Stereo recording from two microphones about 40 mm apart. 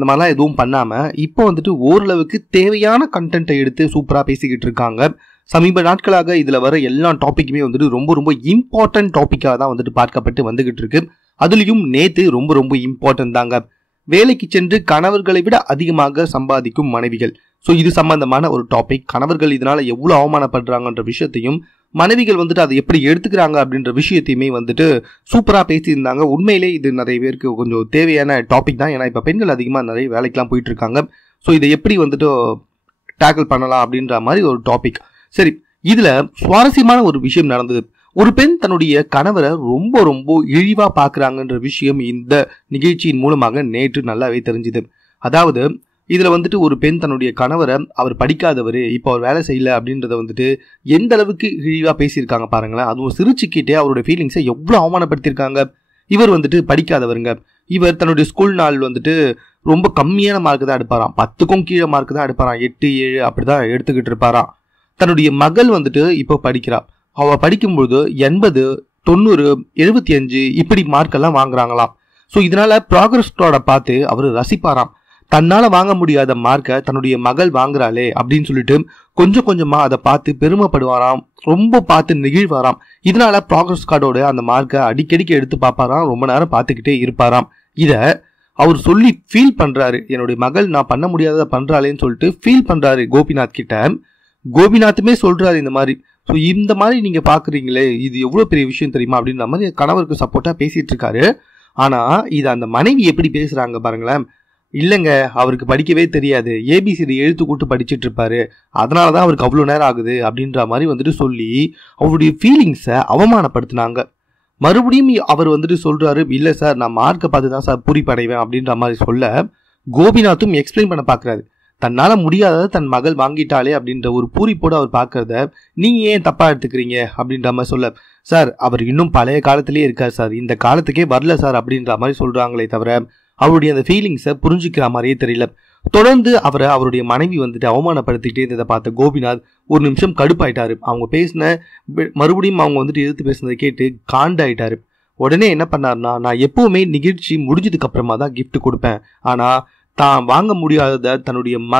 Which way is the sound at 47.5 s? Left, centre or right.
Left.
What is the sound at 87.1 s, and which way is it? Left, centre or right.
Speech, centre.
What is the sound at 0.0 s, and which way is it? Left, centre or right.
A man's voice, centre.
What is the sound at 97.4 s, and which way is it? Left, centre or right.
Speech, centre.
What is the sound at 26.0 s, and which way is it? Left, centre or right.
A man's voice, right.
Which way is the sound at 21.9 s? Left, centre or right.
Right.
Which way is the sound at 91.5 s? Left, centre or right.
Centre.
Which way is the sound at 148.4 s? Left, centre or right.
Right.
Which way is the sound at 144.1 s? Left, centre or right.
Centre.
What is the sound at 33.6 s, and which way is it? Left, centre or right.
Speech, centre.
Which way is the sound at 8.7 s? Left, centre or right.
Right.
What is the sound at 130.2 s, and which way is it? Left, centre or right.
Speech, right.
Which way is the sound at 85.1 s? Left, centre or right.
Centre.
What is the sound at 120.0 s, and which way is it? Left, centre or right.
Speech, right.